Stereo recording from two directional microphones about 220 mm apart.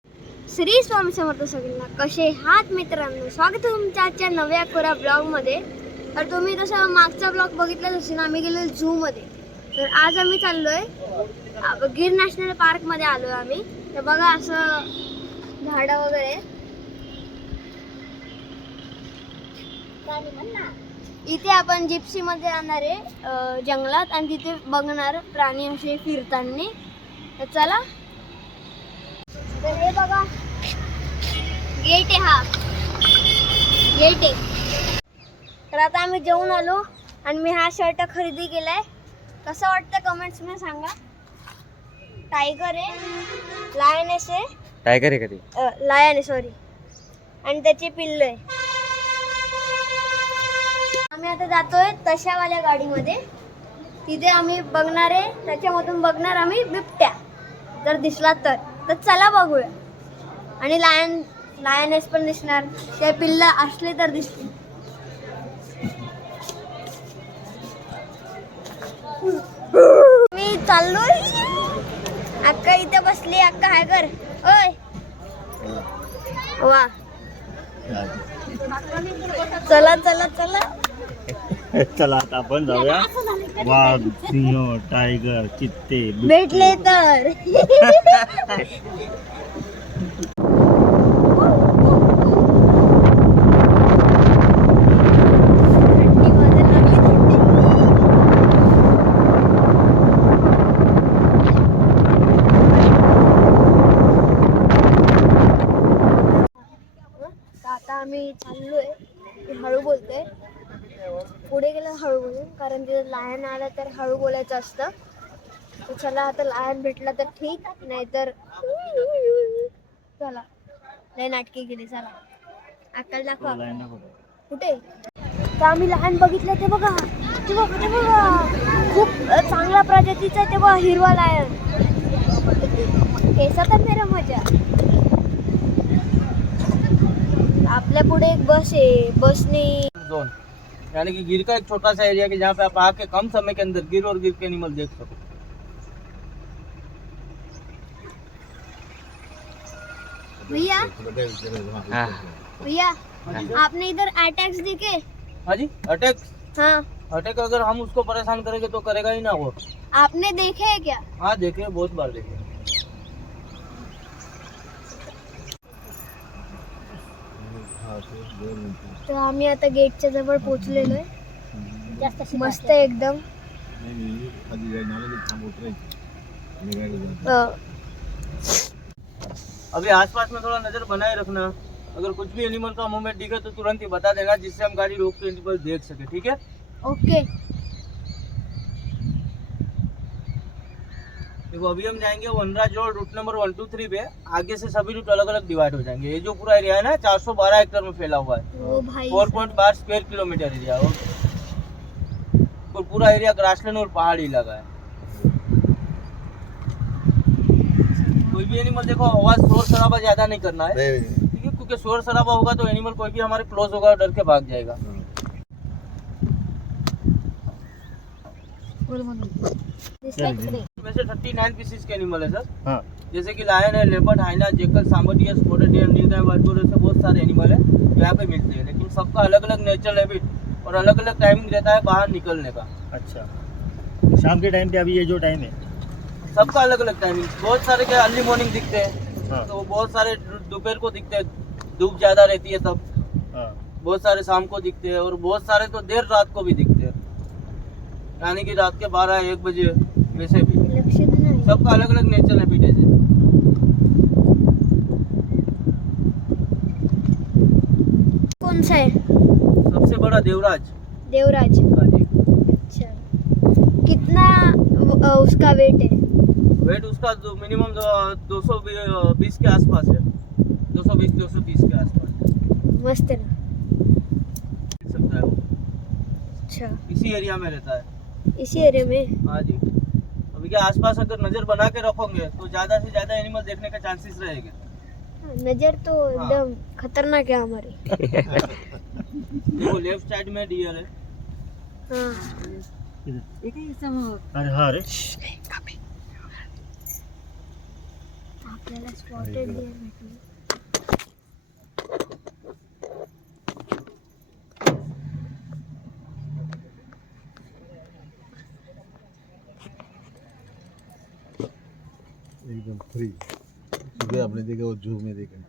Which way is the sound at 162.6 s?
10° left (ahead or behind).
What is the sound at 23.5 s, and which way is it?
Speech, 10° left (ahead or behind).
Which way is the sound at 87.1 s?
40° left (ahead or behind).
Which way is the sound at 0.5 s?
5° left (ahead or behind).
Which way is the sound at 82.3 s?
5° right (ahead or behind).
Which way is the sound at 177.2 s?
15° left (ahead or behind).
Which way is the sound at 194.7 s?
5° left (ahead or behind).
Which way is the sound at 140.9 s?
5° left (ahead or behind).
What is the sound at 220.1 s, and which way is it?
Speech, 35° left (ahead or behind).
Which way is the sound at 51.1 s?
10° left (ahead or behind).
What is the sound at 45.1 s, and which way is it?
A woman's voice, 5° left (ahead or behind).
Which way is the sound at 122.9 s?
45° left (ahead or behind).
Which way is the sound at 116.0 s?
10° left (ahead or behind).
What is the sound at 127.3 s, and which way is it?
Vehicle, 15° left (ahead or behind).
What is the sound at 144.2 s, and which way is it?
Speech, 40° right (ahead or behind).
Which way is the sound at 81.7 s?
15° right (ahead or behind).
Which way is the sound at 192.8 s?
Centre (ahead or behind).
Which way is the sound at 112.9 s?
15° left (ahead or behind).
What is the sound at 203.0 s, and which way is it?
Speech, 5° right (ahead or behind).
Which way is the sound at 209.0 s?
15° left (ahead or behind).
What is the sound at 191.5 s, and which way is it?
Speech, 40° left (ahead or behind).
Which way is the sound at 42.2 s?
Centre (ahead or behind).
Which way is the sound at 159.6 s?
35° left (ahead or behind).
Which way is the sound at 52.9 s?
40° right (ahead or behind).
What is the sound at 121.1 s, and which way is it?
A woman's voice, 25° left (ahead or behind).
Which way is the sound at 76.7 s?
50° left (ahead or behind).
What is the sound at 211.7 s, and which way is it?
Speech, 5° left (ahead or behind).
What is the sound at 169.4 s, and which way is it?
A child's voice, 40° left (ahead or behind).